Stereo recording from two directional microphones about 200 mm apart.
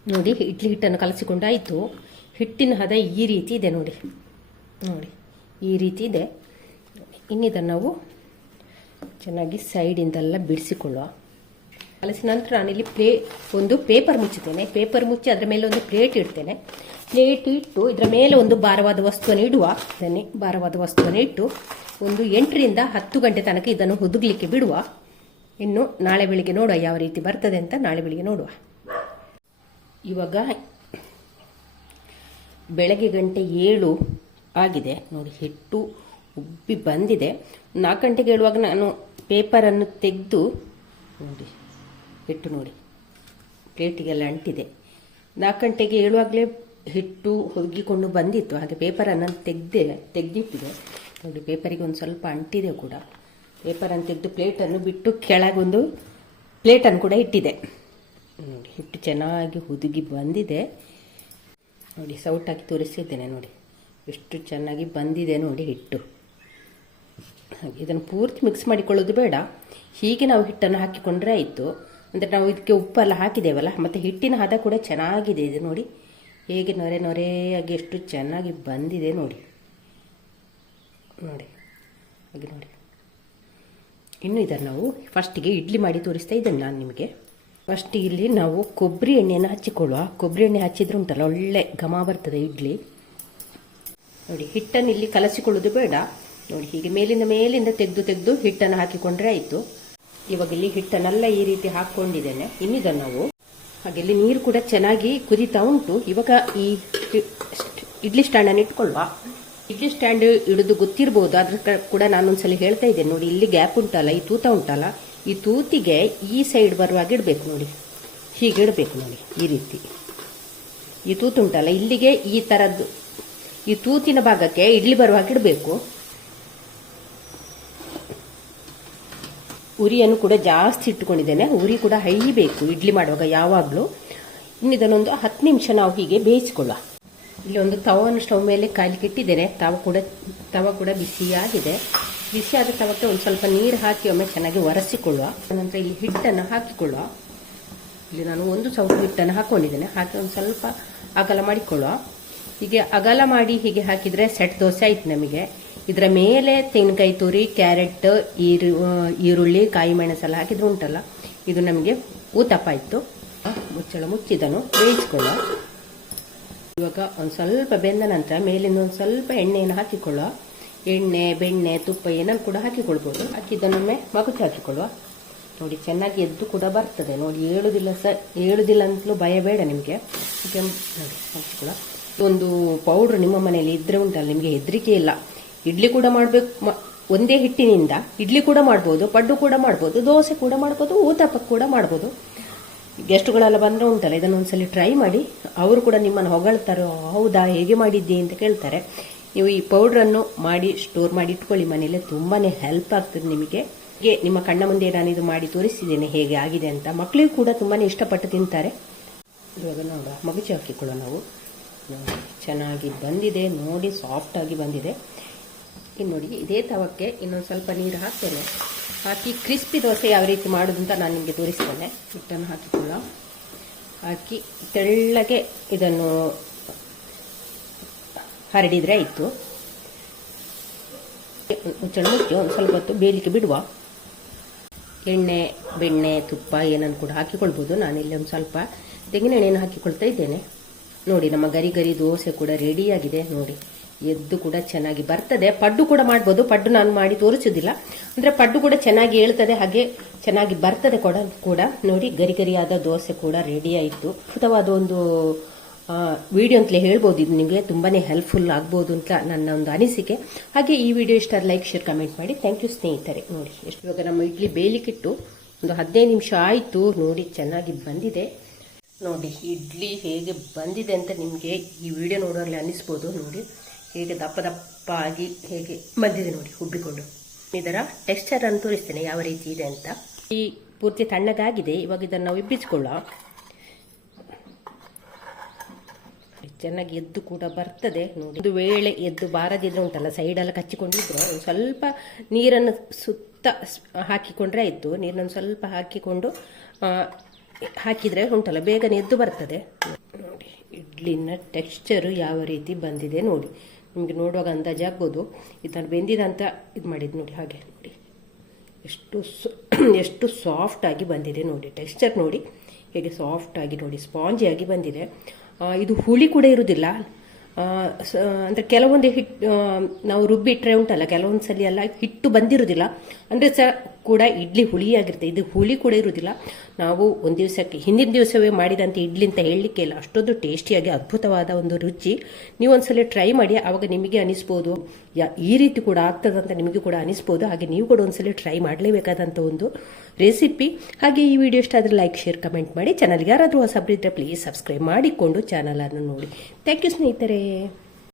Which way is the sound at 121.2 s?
40° left (ahead or behind).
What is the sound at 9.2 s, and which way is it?
Speech, 50° left (ahead or behind).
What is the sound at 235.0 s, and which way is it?
Speech, 50° left (ahead or behind).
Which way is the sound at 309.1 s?
45° left (ahead or behind).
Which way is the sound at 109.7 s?
35° left (ahead or behind).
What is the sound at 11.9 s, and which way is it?
Speech, 50° left (ahead or behind).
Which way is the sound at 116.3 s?
45° left (ahead or behind).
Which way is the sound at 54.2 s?
55° left (ahead or behind).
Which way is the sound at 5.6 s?
50° left (ahead or behind).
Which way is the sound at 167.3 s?
50° left (ahead or behind).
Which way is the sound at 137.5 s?
40° left (ahead or behind).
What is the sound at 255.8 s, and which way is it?
Speech, 25° left (ahead or behind).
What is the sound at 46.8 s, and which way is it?
Speech, 55° left (ahead or behind).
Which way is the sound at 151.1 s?
50° left (ahead or behind).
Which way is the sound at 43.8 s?
50° left (ahead or behind).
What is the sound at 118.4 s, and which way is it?
A woman's voice, 45° left (ahead or behind).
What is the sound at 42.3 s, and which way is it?
A woman's voice, 50° left (ahead or behind).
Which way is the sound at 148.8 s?
60° left (ahead or behind).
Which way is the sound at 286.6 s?
50° left (ahead or behind).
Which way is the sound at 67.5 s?
45° left (ahead or behind).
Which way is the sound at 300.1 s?
50° left (ahead or behind).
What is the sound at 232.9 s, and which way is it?
A woman's voice, 40° left (ahead or behind).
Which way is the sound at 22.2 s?
50° left (ahead or behind).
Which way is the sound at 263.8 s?
50° left (ahead or behind).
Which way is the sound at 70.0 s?
45° left (ahead or behind).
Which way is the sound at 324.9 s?
45° left (ahead or behind).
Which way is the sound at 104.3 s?
45° left (ahead or behind).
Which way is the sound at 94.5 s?
45° left (ahead or behind).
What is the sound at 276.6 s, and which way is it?
A woman's voice, centre (ahead or behind).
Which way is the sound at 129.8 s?
30° left (ahead or behind).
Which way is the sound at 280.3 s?
50° left (ahead or behind).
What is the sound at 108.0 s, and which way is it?
Speech, 45° left (ahead or behind).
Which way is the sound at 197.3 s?
35° left (ahead or behind).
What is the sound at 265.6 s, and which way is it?
Speech, 50° left (ahead or behind).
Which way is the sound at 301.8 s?
45° left (ahead or behind).